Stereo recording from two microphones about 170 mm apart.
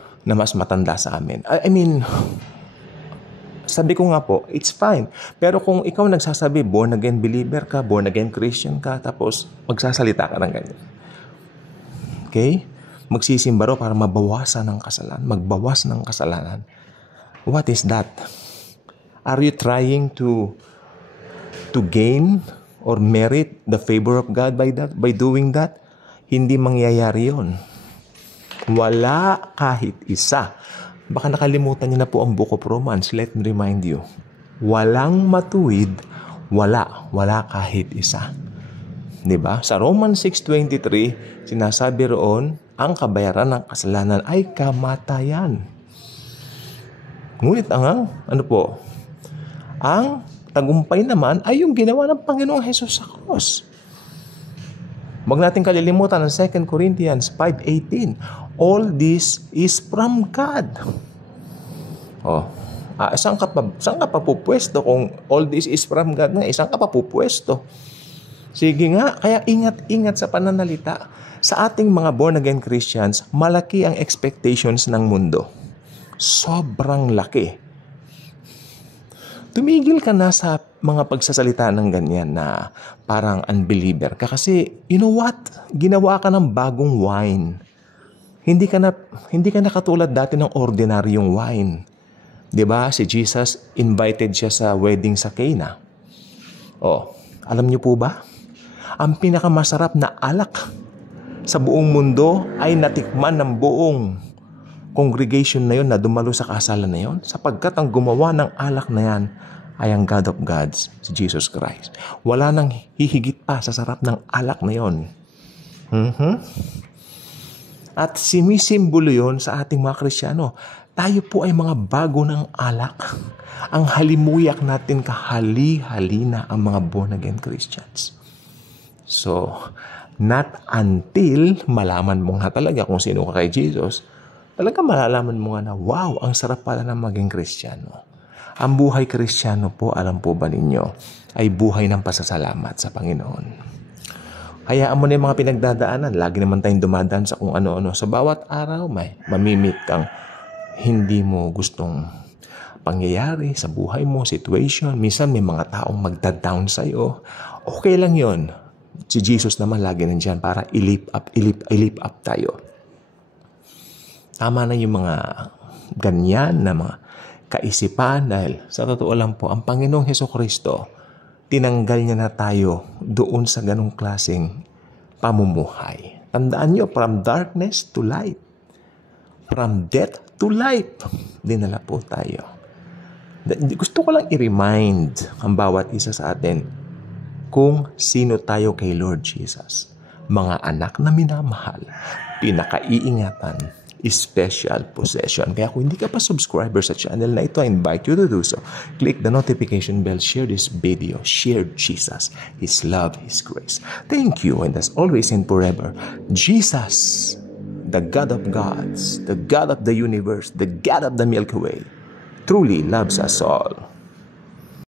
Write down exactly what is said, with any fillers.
na mas matanda sa amin. I, I mean, sabi ko nga po, it's fine. Pero kung ikaw nagsasabi, born again believer ka, born again Christian ka, tapos magsasalita ka ng ganyan. Okay? Magsisimba raw para mabawasan ng kasalanan, magbawas ng kasalanan. What is that? Are you trying to to gain or merit the favor of God by that, by doing that? Hindi mangyayari yun. Wala kahit isa. Baka nakalimutan niyo na po ang Book of Romans. Let me remind you. Walang matuwid, wala. Wala kahit isa. Diba? Sa Romans six twenty-three, sinasabi roon, ang kabayaran ng kasalanan ay kamatayan. Ngunit ang, ano po, ang tagumpay naman ay yung ginawa ng Panginoong Jesus sa cross. Huwag natin kalilimutan ang Second Corinthians five eighteen. All this is from God. Oh, ah, saan ka pa, saan ka pa pupwesto kung all this is from God nga? Isang ka pa pupwesto. Sige nga, kaya ingat-ingat sa pananalita. Sa ating mga born-again Christians, malaki ang expectations ng mundo. Sobrang laki. Tumigil ka na sa mga pagsasalita ng ganyan na parang unbeliever ka. Kasi, you know what? Ginawa ka ng bagong wine. Hindi ka na, hindi ka na katulad dati ng ordinaryong wine. Diba? Si Jesus, invited siya sa wedding sa Cana. Oh, alam niyo po ba? Ang pinakamasarap na alak sa buong mundo ay natikman ng buong congregation na yun na dumalo sa kasalan na yun, sapagkat ang gumawa ng alak na yan ay ang God of Gods, si Jesus Christ. Wala nang hihigit pa sa sarap ng alak na yun. Mm-hmm. At simisimbolo yun sa ating mga Kristiyano. Tayo po ay mga bago ng alak. Ang halimuyak natin kahali-hali na ang mga born-again Christians. So, not until malaman mo nga talaga kung sino ka kay Jesus, talaga malalaman mo nga na, wow, ang sarap pala na maging Kristiyano. Ang buhay Kristiyano po, alam po ba ninyo, ay buhay ng pasasalamat sa Panginoon. Hayaan mo na yung mga pinagdadaanan. Lagi naman tayong dumadaan sa kung ano-ano. Sa bawat araw, may mamimit kang hindi mo gustong pangyayari sa buhay mo, situation. Minsan may mga taong magda-down sa'yo. Okay lang yon. Si Jesus naman lagi nandiyan para i-lift up, i-lift, i-lift up tayo. Tama na yung mga ganyan na mga kaisipan dahil sa totoo lang po, ang Panginoong Hesukristo, tinanggal niya na tayo doon sa ganong klaseng pamumuhay. Tandaan niyo, from darkness to light. From death to life. Dinala po tayo. Gusto ko lang i-remind ang bawat isa sa atin kung sino tayo kay Lord Jesus. Mga anak na minamahal, pinakaiingatan, special possession. Kaya kung hindi ka pa subscriber sa channel na ito, I invite you to do so. Click the notification bell, share this video, share Jesus, His love, His grace. Thank you, and as always and forever, Jesus, the God of gods, the God of the universe, the God of the Milky Way, truly loves us all.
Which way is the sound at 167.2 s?
15° left (ahead or behind).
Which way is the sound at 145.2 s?
25° left (ahead or behind).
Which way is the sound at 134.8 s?
20° left (ahead or behind).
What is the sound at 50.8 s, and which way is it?
Speech, 15° left (ahead or behind).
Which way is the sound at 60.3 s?
5° left (ahead or behind).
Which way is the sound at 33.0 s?
40° left (ahead or behind).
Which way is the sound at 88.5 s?
25° left (ahead or behind).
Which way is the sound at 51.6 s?
35° left (ahead or behind).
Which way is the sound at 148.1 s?
25° left (ahead or behind).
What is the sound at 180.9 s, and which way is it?
Speech, 25° left (ahead or behind).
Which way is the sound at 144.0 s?
25° left (ahead or behind).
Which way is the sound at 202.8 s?
30° left (ahead or behind).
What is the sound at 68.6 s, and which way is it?
Speech, 20° left (ahead or behind).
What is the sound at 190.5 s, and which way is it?
Speech, 5° left (ahead or behind).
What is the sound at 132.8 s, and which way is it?
Speech, 15° left (ahead or behind).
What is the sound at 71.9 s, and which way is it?
Speech, 20° left (ahead or behind).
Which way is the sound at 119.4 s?
15° left (ahead or behind).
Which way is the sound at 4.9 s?
20° left (ahead or behind).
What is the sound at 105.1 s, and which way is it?
Speech, 15° left (ahead or behind).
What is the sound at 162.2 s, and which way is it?
Speech, 5° left (ahead or behind).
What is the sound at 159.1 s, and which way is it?
Speech, 20° left (ahead or behind).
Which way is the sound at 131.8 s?
30° left (ahead or behind).